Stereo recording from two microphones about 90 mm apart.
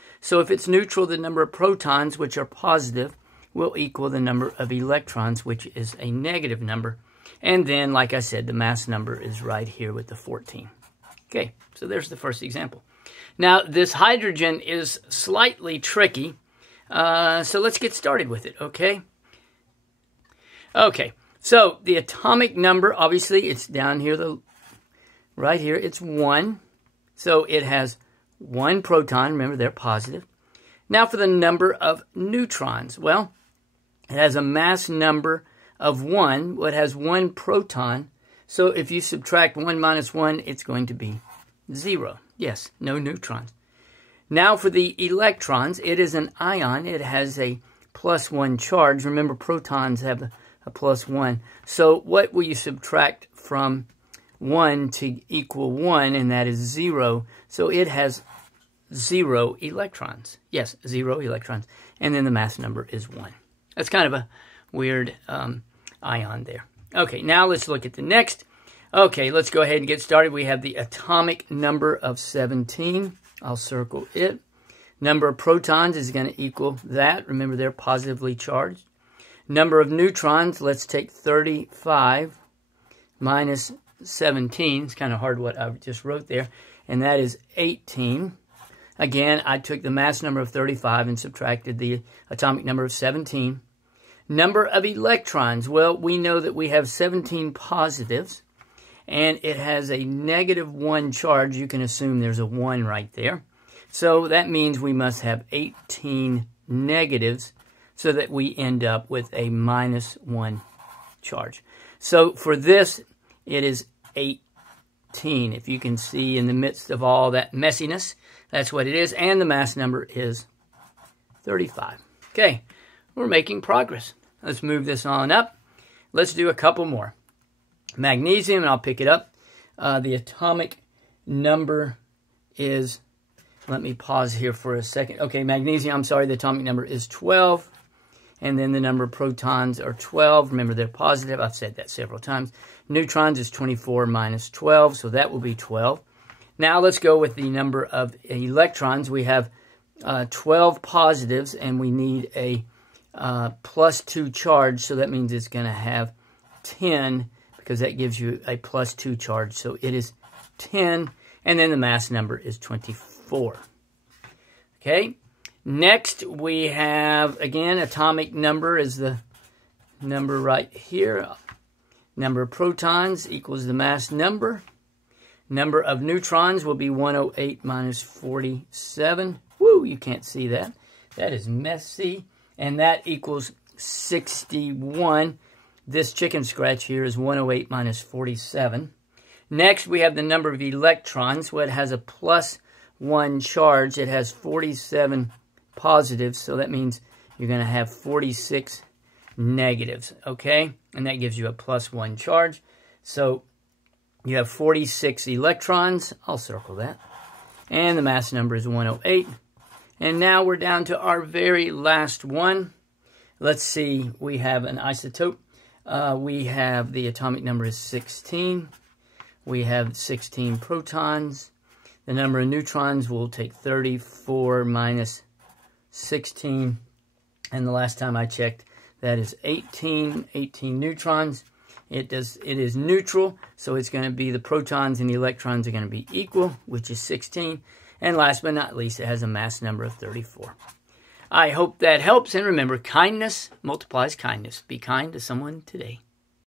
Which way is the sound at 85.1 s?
25° right (ahead or behind).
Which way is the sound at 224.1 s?
40° right (ahead or behind).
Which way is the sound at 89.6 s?
35° right (ahead or behind).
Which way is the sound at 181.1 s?
55° right (ahead or behind).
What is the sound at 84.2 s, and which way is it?
Speech, 20° right (ahead or behind).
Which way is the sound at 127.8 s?
25° right (ahead or behind).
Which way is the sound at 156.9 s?
35° right (ahead or behind).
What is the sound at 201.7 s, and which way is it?
Speech, 35° right (ahead or behind).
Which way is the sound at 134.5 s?
40° right (ahead or behind).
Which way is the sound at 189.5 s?
20° right (ahead or behind).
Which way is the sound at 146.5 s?
20° right (ahead or behind).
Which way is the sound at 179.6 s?
40° right (ahead or behind).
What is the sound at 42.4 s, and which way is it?
Speech, 10° right (ahead or behind).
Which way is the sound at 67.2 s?
25° right (ahead or behind).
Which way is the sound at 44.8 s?
25° right (ahead or behind).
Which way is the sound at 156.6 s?
35° right (ahead or behind).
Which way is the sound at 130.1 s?
65° right (ahead or behind).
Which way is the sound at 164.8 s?
20° right (ahead or behind).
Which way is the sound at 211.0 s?
15° right (ahead or behind).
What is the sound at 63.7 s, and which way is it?
Speech, 10° right (ahead or behind).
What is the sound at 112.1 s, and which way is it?
Speech, 30° right (ahead or behind).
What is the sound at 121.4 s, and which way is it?
Speech, 35° right (ahead or behind).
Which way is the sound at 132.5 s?
40° right (ahead or behind).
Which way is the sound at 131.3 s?
70° right (ahead or behind).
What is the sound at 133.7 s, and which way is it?
Speech, 35° right (ahead or behind).